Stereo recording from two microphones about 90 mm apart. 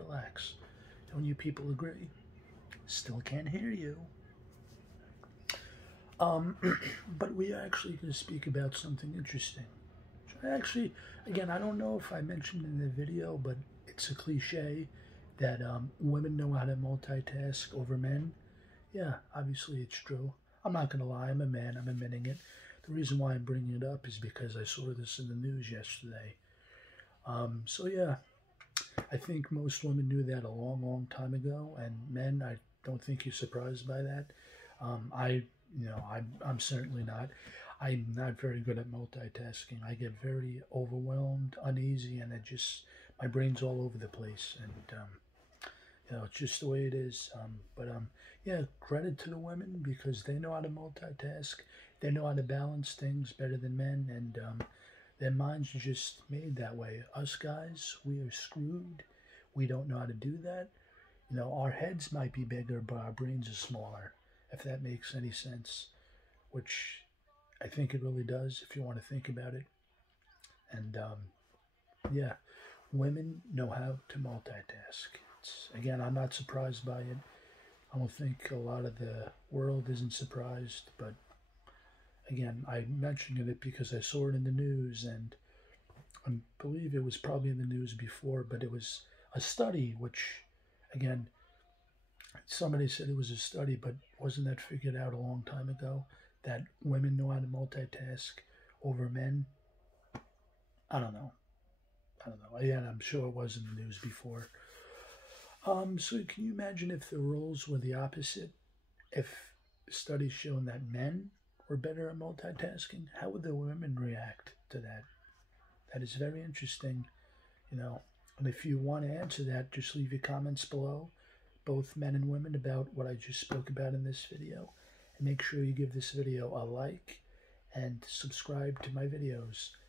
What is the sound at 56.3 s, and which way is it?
Speech, 30° left (ahead or behind).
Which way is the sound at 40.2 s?
30° left (ahead or behind).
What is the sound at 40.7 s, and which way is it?
Speech, 15° left (ahead or behind).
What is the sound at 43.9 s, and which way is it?
Speech, 20° left (ahead or behind).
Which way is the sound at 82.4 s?
20° left (ahead or behind).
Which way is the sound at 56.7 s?
20° left (ahead or behind).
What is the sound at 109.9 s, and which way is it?
Speech, 20° left (ahead or behind).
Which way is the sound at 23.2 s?
20° left (ahead or behind).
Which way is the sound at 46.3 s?
25° left (ahead or behind).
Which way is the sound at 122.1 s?
30° left (ahead or behind).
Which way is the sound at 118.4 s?
15° left (ahead or behind).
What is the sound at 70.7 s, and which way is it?
Speech, 20° left (ahead or behind).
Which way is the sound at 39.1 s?
15° left (ahead or behind).